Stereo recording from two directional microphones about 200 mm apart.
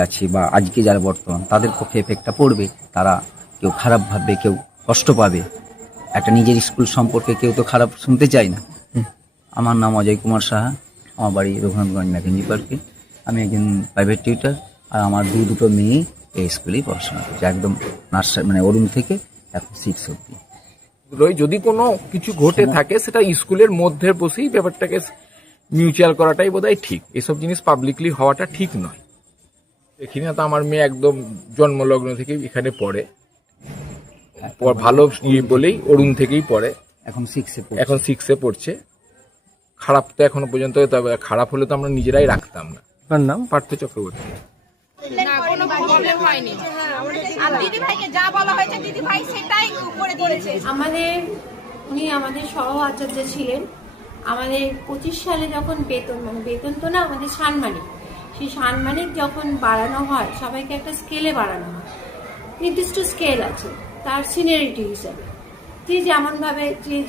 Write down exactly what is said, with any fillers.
আছে বা আজকে যারা বর্তমান তাদের পক্ষে এফেক্টটা পড়বে। তারা কেউ খারাপ ভাববে, কেউ কষ্ট পাবে। একটা নিজের স্কুল সম্পর্কে কেউ তো খারাপ শুনতে চায় না। আমার নাম অজয় কুমার সাহা, আমার বাড়ি রঘুনাথগঞ্জ ম্যাকেঞ্জি পার্কে। আমি একজন প্রাইভেট টিউটার, আর আমার দু দুটো মেয়ে এই স্কুলেই পড়াশোনা করছে, একদম নার্সারি মানে অরুণ থেকে এখন সিক্স অব্দি। যদি কোনো কিছু ঘটে থাকে সেটা স্কুলের মধ্যে বসেই ব্যাপারটাকে মিউচুয়াল করাটাই বোধহয় ঠিক। এসব জিনিস পাবলিকলি হওয়াটা ঠিক নয়। এখানে তো আমার মেয়ে একদম জন্মলগ্ন থেকে এখানে পড়ে, ভালো বলেই অরুণ থেকেই পড়ে, এখন সিক্সে এখন সিক্সে পড়ছে। খারাপ তো এখনো পর্যন্ত, তবে খারাপ হলে তো আমরা নিজেরাই রাখতাম না। আপনার নাম? পার্থ চক্রবর্তী। আমাদের উনি আমাদের সহ আচার্য ছিলেন। আমাদের পঁচিশ সালে যখন বেতন মানে বেতন তো না আমাদের সানমানিক, সেই সানমানিক যখন বাড়ানো হয় সবাইকে একটা স্কেলে বাড়ানো হয়, নির্দিষ্ট স্কেল আছে তার সিনিয়রিটি হিসাবে। যে যেমন ভাবে যে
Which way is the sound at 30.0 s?
Centre (ahead or behind).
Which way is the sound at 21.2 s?
10° left (ahead or behind).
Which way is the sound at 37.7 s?
10° left (ahead or behind).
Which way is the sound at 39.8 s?
Centre (ahead or behind).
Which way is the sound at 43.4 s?
5° left (ahead or behind).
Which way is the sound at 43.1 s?
5° right (ahead or behind).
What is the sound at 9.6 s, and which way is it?
Speech, 5° left (ahead or behind).